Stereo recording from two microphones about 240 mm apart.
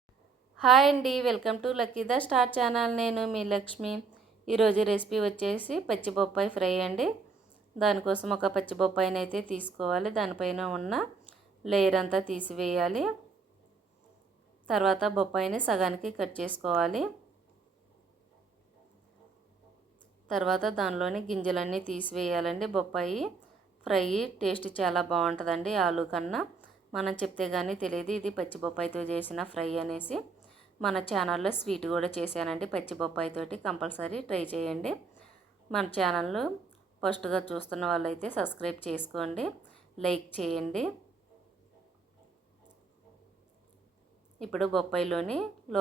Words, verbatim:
Hi అండి, welcome to lucky the star channel. నేను మీ లక్ష్మి. ఈరోజు రెసిపీ వచ్చేసి పచ్చి బొప్పాయి ఫ్రై అండి. దానికోసం ఒక పచ్చి బొప్పాయిని అయితే తీసుకోవాలి. దానిపైన ఉన్న లేయర్ అంతా తీసివేయాలి. తర్వాత బొప్పాయిని సగానికి కట్ చేసుకోవాలి. తర్వాత దానిలోని గింజలన్నీ తీసివేయాలండి. బొప్పాయి ఫ్రై టేస్ట్ చాలా బాగుంటుందండి ఆలు కన్నా. మనం చెప్తే కానీ తెలియదు ఇది పచ్చి బొప్పాయితో చేసిన ఫ్రై అనేసి. మన ఛానల్లో స్వీట్ కూడా చేశానండి పచ్చి బొప్పాయితోటి, కంపల్సరీ ట్రై చేయండి. మన ఛానల్లో ఫస్ట్గా చూస్తున్న వాళ్ళైతే సబ్స్క్రైబ్ చేసుకోండి, లైక్ చేయండి. ఇప్పుడు బొప్పాయిలోని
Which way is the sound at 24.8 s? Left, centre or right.
Centre.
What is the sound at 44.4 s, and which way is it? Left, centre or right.
A woman's voice, centre.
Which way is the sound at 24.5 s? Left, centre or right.
Left.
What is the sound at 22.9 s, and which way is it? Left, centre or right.
A woman's voice, centre.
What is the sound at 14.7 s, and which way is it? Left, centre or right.
A woman's voice, centre.